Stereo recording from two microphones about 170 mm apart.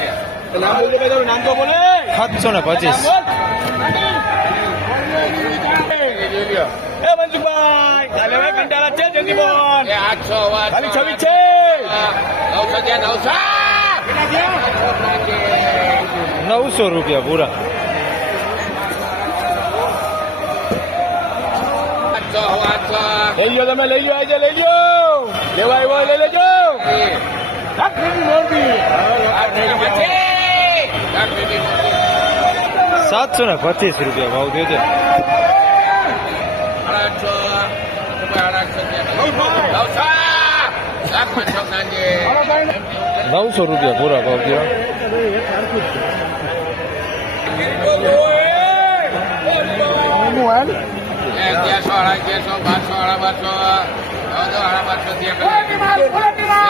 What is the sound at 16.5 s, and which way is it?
Speech, 5° right (ahead or behind).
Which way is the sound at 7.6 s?
40° left (ahead or behind).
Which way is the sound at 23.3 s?
30° left (ahead or behind).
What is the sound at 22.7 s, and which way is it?
Mantra, 10° right (ahead or behind).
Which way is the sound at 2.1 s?
Centre (ahead or behind).